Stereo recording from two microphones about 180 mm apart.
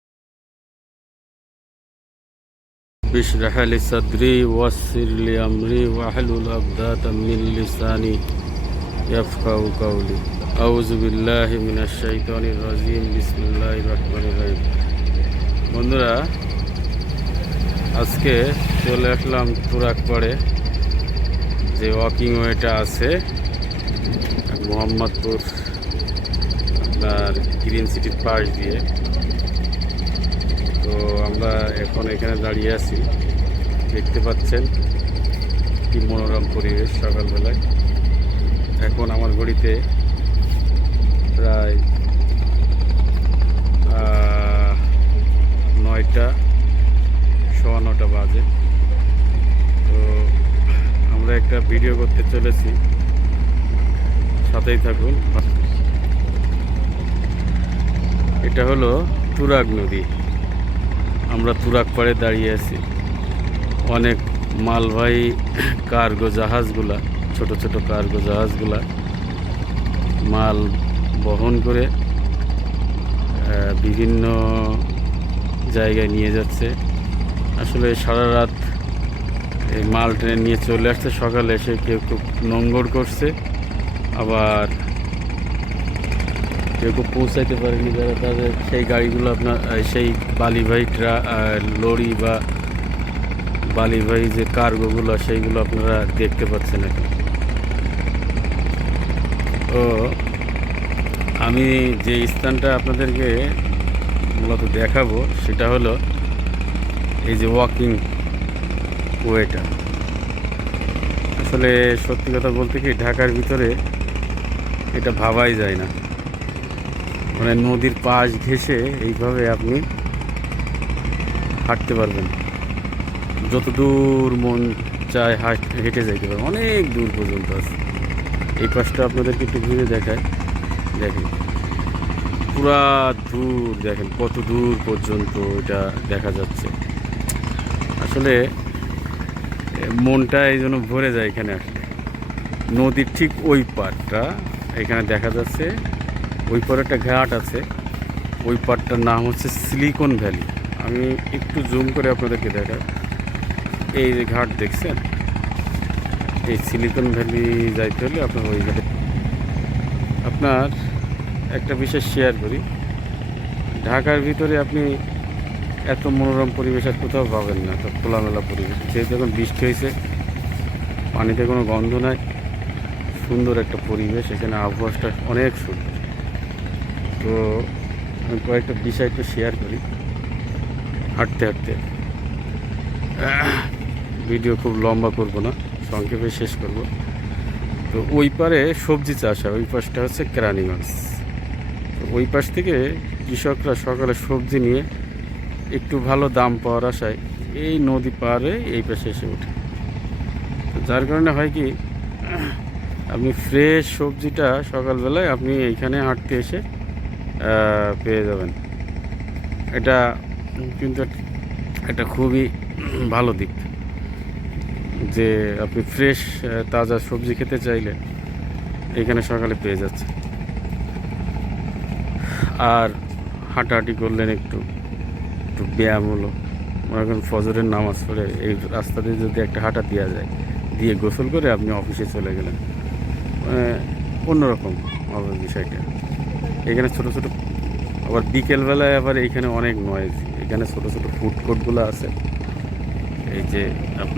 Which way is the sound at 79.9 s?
Centre (ahead or behind).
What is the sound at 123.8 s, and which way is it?
Speech, 5° right (ahead or behind).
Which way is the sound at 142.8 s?
10° right (ahead or behind).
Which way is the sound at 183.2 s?
5° right (ahead or behind).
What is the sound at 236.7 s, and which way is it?
Speech, 10° right (ahead or behind).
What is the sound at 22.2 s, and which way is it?
Speech, centre (ahead or behind).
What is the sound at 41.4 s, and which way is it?
Speech, 25° left (ahead or behind).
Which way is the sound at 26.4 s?
55° right (ahead or behind).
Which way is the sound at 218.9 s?
Centre (ahead or behind).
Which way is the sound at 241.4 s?
15° right (ahead or behind).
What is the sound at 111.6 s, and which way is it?
Speech, 10° right (ahead or behind).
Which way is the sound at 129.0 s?
15° right (ahead or behind).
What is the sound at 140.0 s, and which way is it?
Speech, 5° left (ahead or behind).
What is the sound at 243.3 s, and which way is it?
Speech, 10° right (ahead or behind).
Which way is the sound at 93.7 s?
5° left (ahead or behind).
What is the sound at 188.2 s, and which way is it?
Speech, centre (ahead or behind).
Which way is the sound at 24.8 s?
65° right (ahead or behind).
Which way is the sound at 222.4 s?
10° right (ahead or behind).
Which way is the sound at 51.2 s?
5° left (ahead or behind).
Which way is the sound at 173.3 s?
5° right (ahead or behind).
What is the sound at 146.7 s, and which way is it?
Speech, 15° right (ahead or behind).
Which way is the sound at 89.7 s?
5° left (ahead or behind).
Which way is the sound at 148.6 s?
Centre (ahead or behind).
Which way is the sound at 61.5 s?
5° left (ahead or behind).